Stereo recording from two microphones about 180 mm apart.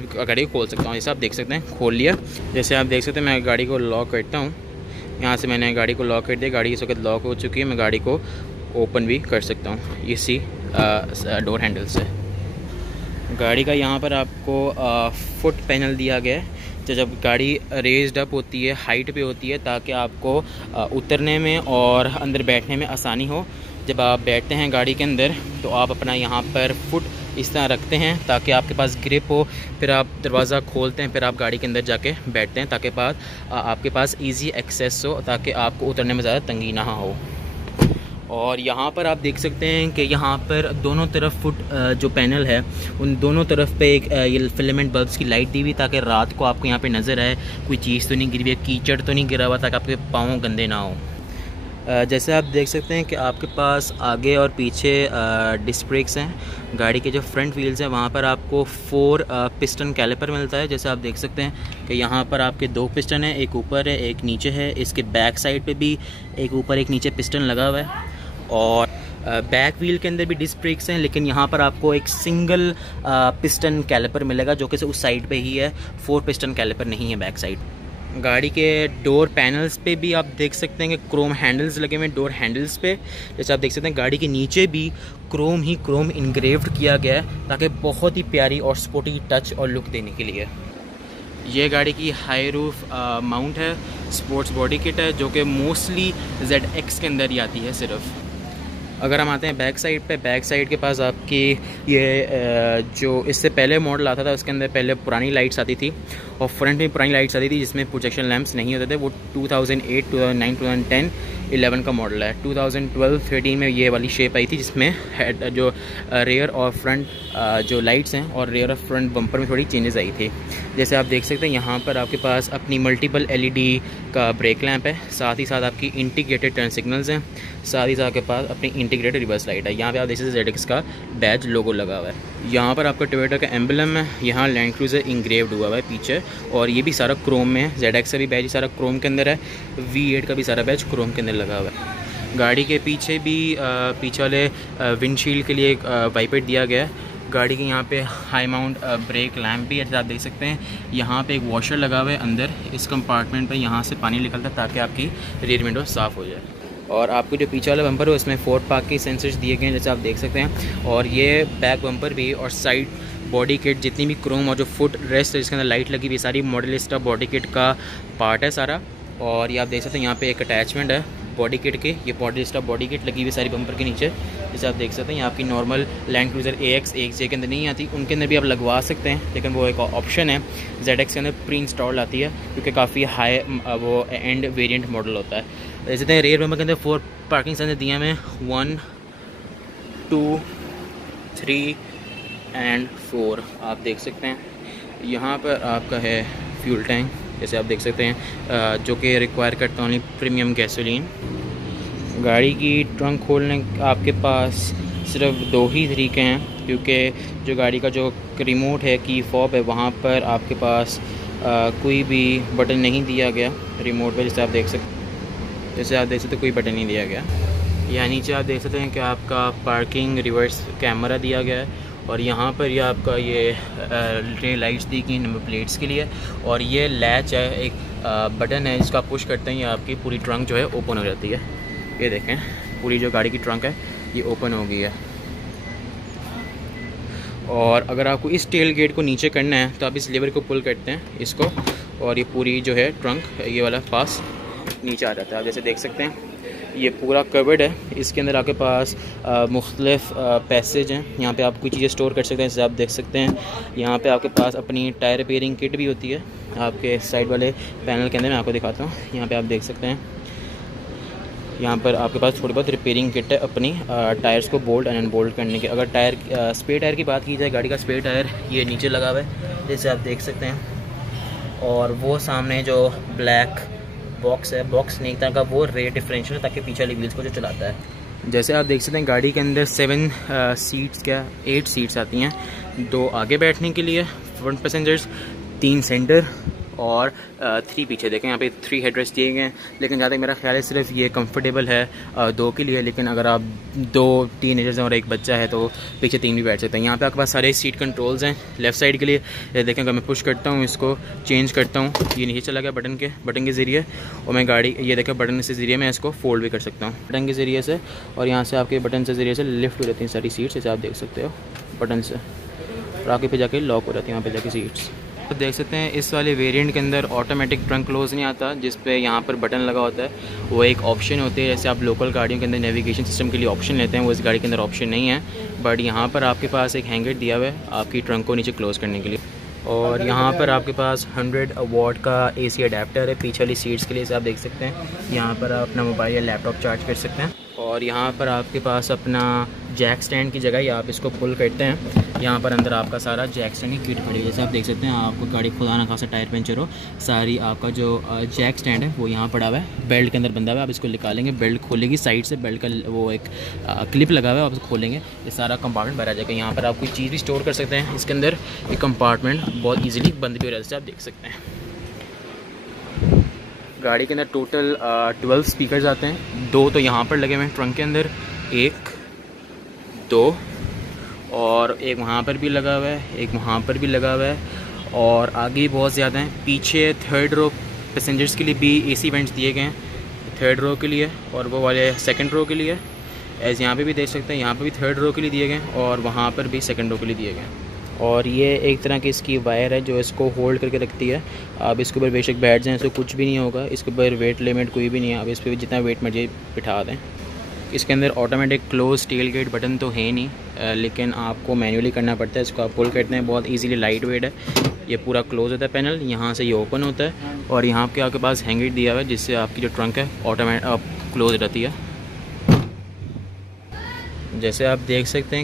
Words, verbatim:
गाड़ी को खोल सकता हूँ। जैसे आप देख सकते हैं खोल लिया। जैसे आप देख सकते हैं मैं गाड़ी को लॉक करता हूँ। यहाँ से मैंने गाड़ी को लॉक कर दिया। गाड़ी इस वक्त लॉक हो चुकी है। मैं गाड़ी को ओपन भी कर सकता हूँ इसी डोर हैंडल से। गाड़ी का यहाँ पर आपको आ, फुट पैनल दिया गया है। तो जब गाड़ी रेज्ड अप होती है, हाइट पे होती है, ताकि आपको आ, उतरने में और अंदर बैठने में आसानी हो। जब आप बैठते हैं गाड़ी के अंदर तो आप अपना यहाँ पर फुट इस तरह रखते हैं ताकि आपके पास ग्रिप हो। फिर आप दरवाज़ा खोलते हैं, फिर आप गाड़ी के अंदर जाके बैठते हैं ताकि पास आपके पास इजी एक्सेस हो, ताकि आपको उतरने में ज़्यादा तंगी ना हो। और यहाँ पर आप देख सकते हैं कि यहाँ पर दोनों तरफ फुट जो पैनल है उन दोनों तरफ पे एक ये फिलामेंट बल्ब्स की लाइट दी हुई, ताकि रात को आपको यहाँ पे नज़र आए कोई चीज़ तो नहीं गिरी हुई है, कीचड़ तो नहीं गिरा हुआ, ताकि आपके पाँव गंदे ना हो। जैसे आप देख सकते हैं कि आपके पास आगे और पीछे डिस्क ब्रेक्स हैं। गाड़ी के जो फ्रंट व्हील्स हैं वहाँ पर आपको फोर पिस्टन कैलिपर मिलता है। जैसे आप देख सकते हैं कि यहाँ पर आपके दो पिस्टन हैं, एक ऊपर है एक नीचे है। इसके बैक साइड पे भी एक ऊपर एक नीचे पिस्टन लगा हुआ है। और बैक व्हील के अंदर भी डिस्क ब्रेक्स हैं, लेकिन यहाँ पर आपको एक सिंगल पिस्टन कैलिपर मिलेगा जो कि उस साइड पे ही है। फोर पिस्टन कैलिपर नहीं है बैक साइड। गाड़ी के डोर पैनल्स पे भी आप देख सकते हैं कि क्रोम हैंडल्स लगे हुए हैं डोर हैंडल्स पे। जैसे आप देख सकते हैं गाड़ी के नीचे भी क्रोम ही क्रोम इनग्रेव्ड किया गया है, ताकि बहुत ही प्यारी और स्पोर्टी टच और लुक देने के लिए। ये गाड़ी की हाई रूफ माउंट है, स्पोर्ट्स बॉडी किट है, जो कि मोस्टली जेड एक्स के अंदर ही आती है सिर्फ। अगर हम आते हैं बैक साइड पे, बैक साइड के पास आपकी ये जो इससे पहले मॉडल आता था उसके अंदर पहले पुरानी लाइट्स आती थी और फ्रंट में पुरानी लाइट्स आती थी जिसमें प्रोजेक्शन लैंप्स नहीं होते थे। वो two thousand eight, two thousand nine, two thousand ten, eleven का मॉडल है। टू थाउज़ेंड ट्वेल्व, थर्टीन में ये वाली शेप आई थी जिसमें हेड जो रेयर और फ्रंट जो लाइट्स हैं और रेयर और फ्रंट बम्पर में थोड़ी चेंजेस आई थी। जैसे आप देख सकते हैं यहाँ पर आपके पास अपनी मल्टीपल एलईडी का ब्रेक लैंप है, साथ ही साथ आपकी इंटीग्रेटेड टर्न सिग्नल्स हैं, साथ ही साथ आपके पास अपनी इंटीग्रेटेड रिवर्स लाइट है। यहाँ पे आप देख सकते हैं जेड एक्स का बैज लोगो लगा हुआ है। यहाँ पर आपका टोयोटा का एम्बलम है, यहाँ लैंड क्रूज़र इंग्रेव्ड हुआ हुआ है पीछे, और ये भी सारा क्रोम में है। जेड एक्स का भी बैज सारा क्रोम के अंदर है, वी एट का भी सारा बैज क्रोम के अंदर लगा हुआ है। गाड़ी के पीछे भी पीछे वाले विंडशील्ड के लिए एक वाइपर दिया गया है। गाड़ी के यहाँ पे हाई माउंट ब्रेक लैंप भी है, आप देख सकते हैं। यहाँ पे एक वॉशर लगा हुआ है अंदर इस कंपार्टमेंट पे, यहाँ से पानी निकलता है ताकि आपकी रियर विंडो साफ़ हो जाए। और आपको जो पीछे वाला बम्पर है उसमें फोर्थ पार्क के सेंसर्स दिए गए हैं जैसे आप देख सकते हैं। और ये बैक बम्पर भी और साइड बॉडी किट जितनी भी क्रोम और जो फुट रेस्ट है जिसके अंदर लाइट लगी हुई सारी मॉडलिस्टा बॉडी किट का पार्ट है सारा। और ये आप देख सकते हैं यहाँ पे एक अटैचमेंट है बॉडी किट के, ये मॉडलिस्टा बॉडी किट लगी हुई सारी बम्पर के नीचे जैसे आप देख सकते हैं। यहाँ आपकी नॉर्मल लैंड क्रूज़र ए एक्स एक जे के अंदर नहीं आती, उनके अंदर भी आप लगवा सकते हैं, लेकिन वो एक ऑप्शन है। जेड एक्स के अंदर प्री इंस्टॉल आती है क्योंकि काफ़ी हाई वो एंड वेरिएंट मॉडल होता है। जैसे रेयर बम्पर के अंदर फोर पार्किंग सेंसर दिए हैं, one two three and four आप देख सकते हैं। यहाँ पर आपका है फ्यूल टैंक जैसे आप देख सकते हैं, जो कि रिक्वायर करता ओनली प्रीमियम गैसोलीन। गाड़ी की ट्रंक खोलने आपके पास सिर्फ दो ही तरीके हैं, क्योंकि जो गाड़ी का जो रिमोट है की फॉब है वहाँ पर आपके पास आ, कोई भी बटन नहीं दिया गया रिमोट पर जैसे आप देख सकते हैं। जैसे आप देख सकते कोई बटन नहीं दिया गया। यहाँ नीचे आप देख सकते हैं कि आपका पार्किंग रिवर्स कैमरा दिया गया है और यहाँ पर ये आपका ये टेल लाइट्स दी गई नंबर प्लेट्स के लिए और ये लैच है, एक बटन है जिसका पुश करते हैं ये आपकी पूरी ट्रंक जो है ओपन हो जाती है। ये देखें पूरी जो गाड़ी की ट्रंक है ये ओपन हो गई है। और अगर आपको इस टेल गेट को नीचे करना है तो आप इस लेवर को पुल करते हैं इसको और ये पूरी जो है ट्रंक ये वाला फास नीचे आ जाता है। आप जैसे देख सकते हैं ये पूरा कवर्ड है, इसके अंदर आपके पास मुख्तलिफ पैसेज हैं, यहाँ पे आप कोई चीज़ें स्टोर कर सकते हैं। जैसे आप देख सकते हैं यहाँ पे आपके पास अपनी टायर रिपेयरिंग किट भी होती है आपके साइड वाले पैनल के अंदर। मैं आपको दिखाता हूँ, यहाँ पे आप देख सकते हैं यहाँ पर आपके पास थोड़ी बहुत रिपेयरिंग किट है अपनी टायर्स को बोल्ट एंड अनबोल्ट करने के। अगर टायर स्पेयर टायर की बात की जाए, गाड़ी का स्पेयर टायर ये नीचे लगा हुआ है जैसे आप देख सकते हैं और वो सामने जो ब्लैक बॉक्स है, बॉक्स नहीं तरह का वो रेयर डिफरेंशियल है ताकि पीछे वाली व्हील्स को जो चलाता है। जैसे आप देख सकते हैं गाड़ी के अंदर सेवन सीट्स क्या एट सीट्स आती हैं, दो आगे बैठने के लिए फ्रंट पैसेंजर्स, तीन सेंटर और थ्री पीछे। देखें यहाँ पे थ्री हेडरेस्ट दिए गए हैं, लेकिन ज़्यादा मेरा ख्याल है सिर्फ ये कंफर्टेबल है दो के लिए, लेकिन अगर आप दो टीनेजर्स हैं और एक बच्चा है तो पीछे तीन भी बैठ सकते हैं। यहाँ पे आपके पास सारे सीट कंट्रोल्स हैं लेफ़्ट साइड के लिए। देखें अगर मैं पुश करता हूँ इसको चेंज करता हूँ ये नीचे चला गया बटन के बटन के ज़रिए और मैं गाड़ी ये देखें बटन के ज़रिए मैं इसको फोल्ड भी कर सकता हूँ बटन के ज़रिए से और यहाँ से आपके बटन से ज़रिए से लिफ्ट हो जाती हैं सारी सीट्स जैसे आप देख सकते हो बटन से और आगे पे जाके लॉक हो जाती है वहाँ पे जाके सीट्स। तो देख सकते हैं इस वाले वेरिएंट के अंदर ऑटोमेटिक ट्रंक क्लोज नहीं आता जिस पे यहाँ पर बटन लगा होता है, वो एक ऑप्शन होती है। जैसे आप लोकल गाड़ियों के अंदर नेविगेशन सिस्टम के लिए ऑप्शन लेते हैं, वो इस गाड़ी के अंदर ऑप्शन नहीं है, बट यहाँ पर आपके पास एक हैंगर दिया हुआ है आपकी ट्रंक को नीचे क्लोज करने के लिए। और यहाँ पर आपके पास हंड्रेड वॉट का एसी अडेप्टर है पीछे वाली सीट्स के लिए। आप देख सकते हैं यहाँ पर आप अपना मोबाइल या लैपटॉप चार्ज कर सकते हैं और यहाँ पर आपके पास अपना जैक स्टैंड की जगह आप इसको पुल करते हैं, यहाँ पर अंदर आपका सारा जैक स्टैंड की किट पड़ी है। जैसे आप देख सकते हैं आपको गाड़ी खुदा ना खासा टायर पंचर हो, सारी आपका जो जैक स्टैंड है वो यहाँ पड़ा हुआ है, बेल्ट के अंदर बंधा हुआ है। आप इसको निकालेंगे, बेल्ट खोलेगी साइड से, बेल्ट का वो एक क्लिप लगा हुआ है, आप इसको खोलेंगे ये सारा कंपार्टमेंट भरा जाएगा। यहाँ पर आप कोई चीज़ भी स्टोर कर सकते हैं इसके अंदर, ये कंपार्टमेंट बहुत ईजिली बंद भी हो रहा है। आप देख सकते हैं गाड़ी के अंदर टोटल ट्वेल्व स्पीकर्स आते हैं, दो तो यहाँ पर लगे हुए हैं ट्रंक के अंदर, एक दो और एक वहाँ पर भी लगा हुआ है, एक वहाँ पर भी लगा हुआ है और आगे भी बहुत ज़्यादा हैं। पीछे थर्ड रो पैसेंजर्स के लिए भी एसी वेंट्स दिए गए हैं, थर्ड रो के लिए और वो वाले सेकंड रो के लिए। एज़ यहाँ पे भी देख सकते हैं यहाँ पे भी थर्ड रो के लिए दिए गए हैं और वहाँ पर भी सेकंड रो के लिए दिए गए हैं। और ये एक तरह की इसकी वायर है जो इसको होल्ड करके रखती है। आप इसके ऊपर बेशक बैठ जाएँ तो कुछ भी नहीं होगा, इसके ऊपर वेट लिमिट कोई भी नहीं है, आप इस पर जितना वेट मर्जी बिठा दें। इसके अंदर automatic close tell gate button तो है नहीं, लेकिन आपको मैन्युअली करना पड़ता है। इसको आप पुल करते हैं, बहुत इजीली लाइट वेट है, ये पूरा क्लोज होता है पैनल, यहाँ से ये ओपन होता है और यहाँ पे आपके पास हैंगर दिया हुआ है जिससे आपकी जो ट्रंक है ऑटोमेटिक क्लोज रहती है। जैसे आप देख सकते हैं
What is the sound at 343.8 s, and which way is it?
Speech, 30° right (ahead or behind).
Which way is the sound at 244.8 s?
15° left (ahead or behind).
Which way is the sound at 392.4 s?
5° left (ahead or behind).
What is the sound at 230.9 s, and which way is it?
Speech, 10° left (ahead or behind).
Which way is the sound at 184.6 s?
Centre (ahead or behind).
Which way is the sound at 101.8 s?
15° left (ahead or behind).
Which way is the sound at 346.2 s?
35° right (ahead or behind).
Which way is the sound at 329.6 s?
5° left (ahead or behind).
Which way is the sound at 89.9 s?
Centre (ahead or behind).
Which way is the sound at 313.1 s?
Centre (ahead or behind).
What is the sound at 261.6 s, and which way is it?
Speech, 5° left (ahead or behind).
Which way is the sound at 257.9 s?
5° left (ahead or behind).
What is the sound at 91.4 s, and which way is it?
Speech, centre (ahead or behind).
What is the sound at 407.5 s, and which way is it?
Speech, 15° left (ahead or behind).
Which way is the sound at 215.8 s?
Centre (ahead or behind).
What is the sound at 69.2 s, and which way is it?
Speech, centre (ahead or behind).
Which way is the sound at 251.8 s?
Centre (ahead or behind).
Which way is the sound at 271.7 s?
5° right (ahead or behind).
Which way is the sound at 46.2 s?
Centre (ahead or behind).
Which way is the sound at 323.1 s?
Centre (ahead or behind).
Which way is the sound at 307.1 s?
5° right (ahead or behind).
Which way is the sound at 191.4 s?
Centre (ahead or behind).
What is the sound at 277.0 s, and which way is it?
Speech, 5° right (ahead or behind).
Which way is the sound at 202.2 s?
5° left (ahead or behind).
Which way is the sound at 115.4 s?
5° left (ahead or behind).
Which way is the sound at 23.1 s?
10° left (ahead or behind).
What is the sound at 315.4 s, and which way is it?
Speech, 10° left (ahead or behind).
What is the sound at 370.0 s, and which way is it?
Speech, centre (ahead or behind).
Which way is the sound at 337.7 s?
5° right (ahead or behind).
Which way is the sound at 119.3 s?
10° left (ahead or behind).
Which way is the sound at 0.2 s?
Centre (ahead or behind).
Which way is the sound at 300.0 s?
10° left (ahead or behind).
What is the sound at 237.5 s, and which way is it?
Speech, 5° left (ahead or behind).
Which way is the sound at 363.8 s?
15° left (ahead or behind).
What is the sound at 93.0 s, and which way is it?
Speech, centre (ahead or behind).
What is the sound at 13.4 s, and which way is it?
Speech, centre (ahead or behind).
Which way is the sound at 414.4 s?
Centre (ahead or behind).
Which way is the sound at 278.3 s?
20° left (ahead or behind).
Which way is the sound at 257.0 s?
15° left (ahead or behind).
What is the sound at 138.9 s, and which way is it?
Speech, centre (ahead or behind).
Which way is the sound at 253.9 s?
5° left (ahead or behind).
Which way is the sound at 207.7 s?
5° left (ahead or behind).